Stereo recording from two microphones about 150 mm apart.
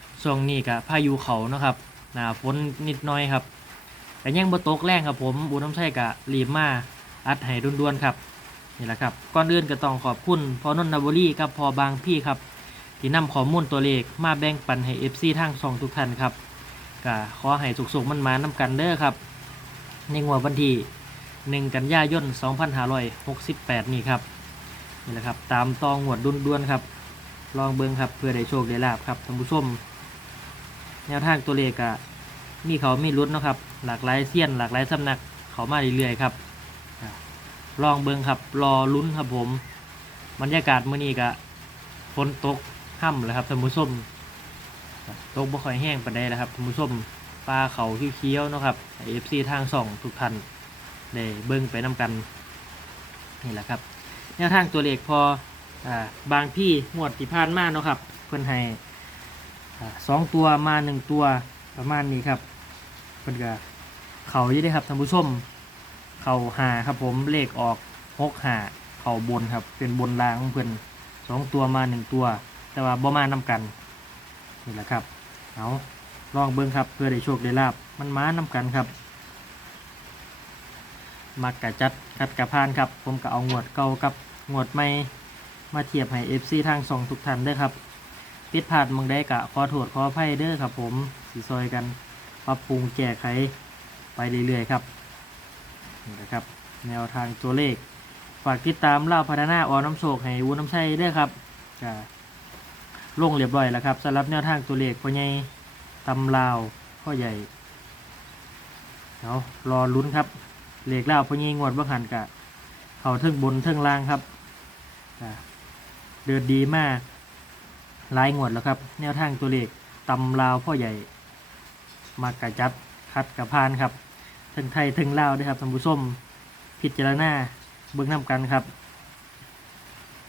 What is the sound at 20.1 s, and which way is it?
Speech, 5° left (ahead or behind).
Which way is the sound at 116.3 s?
15° left (ahead or behind).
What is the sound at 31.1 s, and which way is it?
Speech, 10° left (ahead or behind).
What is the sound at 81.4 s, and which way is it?
Speech, 5° left (ahead or behind).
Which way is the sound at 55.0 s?
5° right (ahead or behind).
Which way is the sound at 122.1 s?
15° left (ahead or behind).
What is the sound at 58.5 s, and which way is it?
Speech, 20° left (ahead or behind).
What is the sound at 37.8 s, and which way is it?
Speech, 5° left (ahead or behind).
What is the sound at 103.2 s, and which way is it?
Speech, 15° left (ahead or behind).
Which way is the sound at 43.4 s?
5° left (ahead or behind).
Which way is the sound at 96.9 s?
10° left (ahead or behind).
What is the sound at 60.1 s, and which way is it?
Speech, 20° left (ahead or behind).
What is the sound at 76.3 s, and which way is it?
Speech, 10° left (ahead or behind).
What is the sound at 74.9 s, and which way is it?
Speech, 15° left (ahead or behind).